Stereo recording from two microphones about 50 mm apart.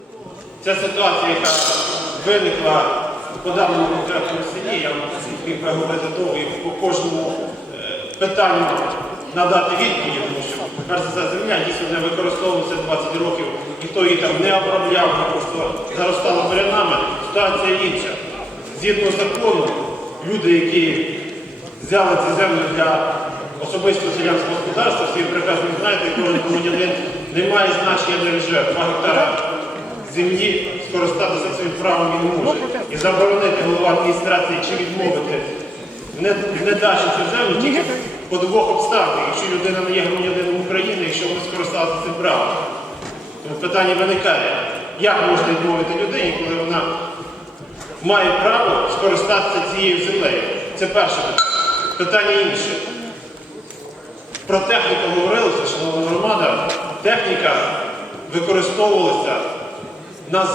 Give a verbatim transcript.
Ця ситуація, яка виникла по даному конкретному селі, я міг би говорити довго і по кожному питанню надати відповіді, тому що, перш за все, земля дійсно не використовувалася двадцять років, ніхто її там не обробляв, вона просто заростала бурянами. Ситуація інша. Згідно закону, люди, які взяли ці землі для особистого селянського господарства, всі прекрасно знаєте, кожен громадянин не має значення не лише два гектара землі, скористатися своїм правом він може. І заборонити голова адміністрації чи відмовити не, не дачі цю землю тільки по двох обставинах, якщо людина не є громадянином України, якщо вони скористалися цим правом. Тому питання виникає, як можна відмовити людині, коли вона має право скористатися цією землею. Це перше питання. Питання інше. Про техніку говорилося, шановна громада, техніка використовувалася на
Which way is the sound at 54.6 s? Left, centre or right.
Left.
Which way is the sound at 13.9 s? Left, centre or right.
Left.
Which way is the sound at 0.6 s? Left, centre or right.
Left.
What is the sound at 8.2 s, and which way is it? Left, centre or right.
A man's voice, left.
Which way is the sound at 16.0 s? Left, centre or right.
Left.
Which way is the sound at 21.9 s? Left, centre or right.
Left.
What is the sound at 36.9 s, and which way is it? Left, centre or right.
A man's voice, centre.